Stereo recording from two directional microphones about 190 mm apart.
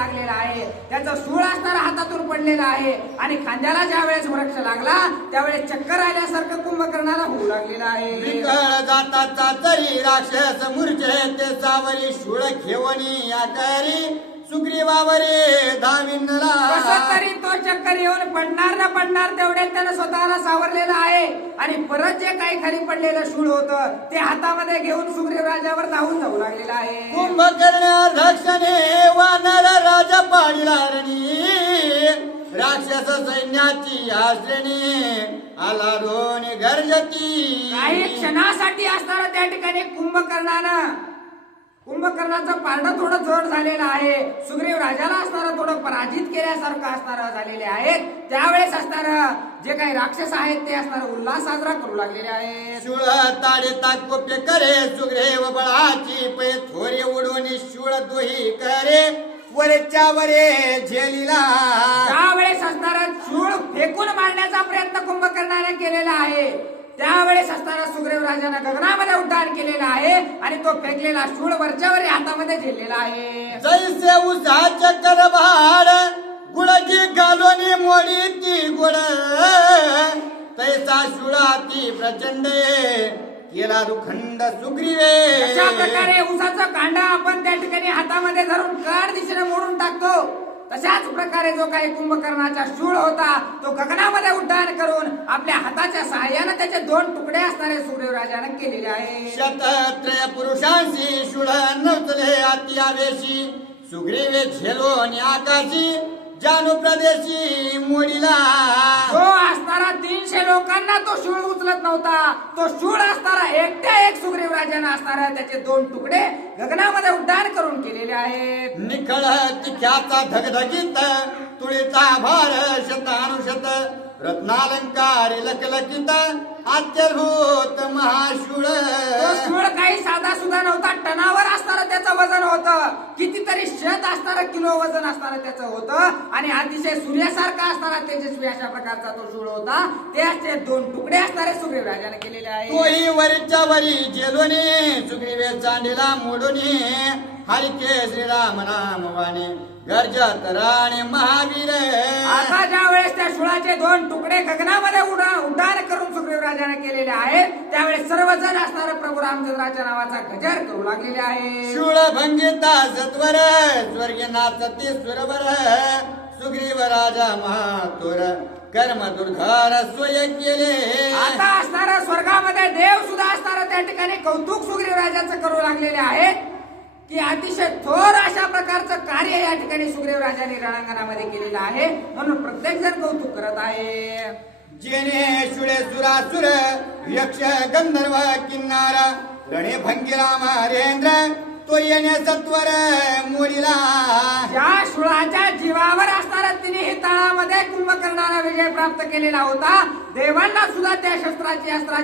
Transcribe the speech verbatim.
लागलेला आहे, त्यांचा सूळ असणारा हातातून पडलेला आहे आणि खांद्याला ज्या वेळेस वृक्ष लागला त्यावेळेस चक्कर आल्यासारखं कुंभकर्णाला होऊ लागलेला आहे. विकळ जाताचा तरी राक्षस मूर्छे ते सावरी शूळ घेवणी आकारी सुग्रीवावरे धाविनला. कसं तरी तो चक्कर येऊन पडणार ना पडणार तेवढ्यात त्यानं स्वतःला सावरलेला आहे आणि परत जे काही खाली पडलेलं शूळ होतं ते हातामध्ये घेऊन सुग्रीव राजावर धावून जाऊ लागलेला आहे. कुंभकर्ण्या दक्षिणे वानर राजा पाडला रणी राक्षस सैन्याची आश्रणी आला दोन गर्जती. काही क्षणासाठी असणारा त्या ठिकाणी कुंभकर्णानं कुंभकर्णाचं पारडं थोडं जड झालेलं आहे, सुग्रीव राजाला असणारं थोडं पराजित केल्यासारखं असणारं झालेले आहेत. त्यावेळेस असणारं जे काही राक्षस आहेत ते असणारं उल्हास साजरा करू लागलेले आहेत. शूळ ताडे ताकोप्य करे सुग्रीव बळाची पै थोरे उडवून शूळ दोही करे वरच्या वरे झेलीला. त्यावेळेस असणारं शूळ फेकून मारण्याचा प्रयत्न कुंभकर्णाने केलेला आहे. त्यावेळेस असताना सुग्रीव राजानं गगनामध्ये उड्डाण केलेला आहे आणि तो फेकलेला शूळ वरच्यावर हातामध्ये झेललेला आहे. जैसे उसाचे करभाड गुळगी घालून मोडी ती गुळ तैसा शूळा ती प्रचंड केला दुखंड सुग्रीवे. अशा प्रकारे उसाचं कांडा आपण त्या ठिकाणी हातामध्ये धरून काढ दिशेने मोडून टाकतो तशाच प्रकारे जो काही कुंभकर्णाचा शूळ होता तो गगनामध्ये उड्डाण करून आपल्या हाताच्या सहाय्याने त्याचे दोन तुकडे असणारे सुग्रीव राजाने केलेले आहे. शतत्रय पुरुषांशी शूळ नवचले अति आवेशी सुग्रीवे झेलोन आकाशी जानू प्रदेशी मोडीला. तो असणारा तीनशे लोकांना तो शूळ उचलत नव्हता, तो शूळ असणारा एकट्या एक सुग्रीव राजाने असणारा त्याचे दोन तुकडे गगनामध्ये उड्डाण करून केलेले आहेत. निखळ तिख्याचा धगधगीत तुळीचा भार शतानुशत रत्नालंकार लकलकित अत्यद्भुत महाशूळ. तो शूळ काही साधा सुद्धा नव्हता, टनावर असणारं त्याचं वजन होतं, कितीतरी शत असणारं किलो वजन असणारं त्याचं होतं आणि अतिशय सूर्यासारखा असणारा तेजस्वी अशा प्रकारचा तो शूळ होता. त्याचे दोन तुकडे असणारे सुग्रीव राजाने केलेले आहे. तोही वरीच्या वरी जेलोने सुग्रीवे चांडीला मोडूने हरिके श्रीराम नाम वाणे गर्जत राणे महावीर. आता ज्या वेळेस त्या शूळाचे दोन तुकडे गगनामध्ये उड्डाण करून सुग्रीव राजाने केलेले आहेत त्यावेळेस सर्वजण असणारे प्रभू रामचंद्राच्या नावाचा गजर करू लागलेले आहे. शूळ भंगिता सत्वर स्वर्ग नाचती सुरवर सुग्रीव राजा महातुर कर्म दुर्धार स्वय केले. आता असणारा स्वर्गामध्ये देव सुद्धा असणारा त्या ठिकाणी कौतुक सुग्रीव राजाचं करू लागलेले आहेत की अतिशय थोर अशा प्रकारचं कार्य या ठिकाणी सुग्रीव राजाने रणांगणामध्ये केलेलं आहे म्हणून प्रत्येक जण कौतुक करत आहे. जेने शुळे सुरासुर यक्ष गंधर्व किन्नार रणे भंगिला महेंद्र तो येणे सत्वर मोडीला. ज्या शुळाच्या जीवावर असणारा तिन्ही तळामध्ये कुंभकर्णाला विजय प्राप्त केलेला होता, देवांना सुद्धा त्या शस्त्राची अस्त्राची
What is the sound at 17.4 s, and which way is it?
Speech, 15° right (ahead or behind).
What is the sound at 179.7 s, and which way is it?
Speech, 15° right (ahead or behind).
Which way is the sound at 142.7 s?
20° left (ahead or behind).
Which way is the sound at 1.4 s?
15° right (ahead or behind).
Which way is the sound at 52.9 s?
20° left (ahead or behind).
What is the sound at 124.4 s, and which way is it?
Speech, 20° left (ahead or behind).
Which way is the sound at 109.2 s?
15° right (ahead or behind).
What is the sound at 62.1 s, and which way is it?
A woman's voice, 15° right (ahead or behind).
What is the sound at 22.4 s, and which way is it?
A man's voice, 10° right (ahead or behind).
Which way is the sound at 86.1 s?
15° right (ahead or behind).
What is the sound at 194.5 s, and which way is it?
Speech, 15° right (ahead or behind).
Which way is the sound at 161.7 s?
20° left (ahead or behind).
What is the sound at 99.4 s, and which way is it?
Chant, 20° left (ahead or behind).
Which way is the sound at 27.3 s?
20° left (ahead or behind).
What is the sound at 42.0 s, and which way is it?
A man's voice, 15° right (ahead or behind).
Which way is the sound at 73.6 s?
20° left (ahead or behind).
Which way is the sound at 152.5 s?
10° right (ahead or behind).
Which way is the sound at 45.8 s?
15° right (ahead or behind).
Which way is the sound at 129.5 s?
15° right (ahead or behind).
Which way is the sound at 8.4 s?
20° left (ahead or behind).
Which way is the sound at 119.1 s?
20° left (ahead or behind).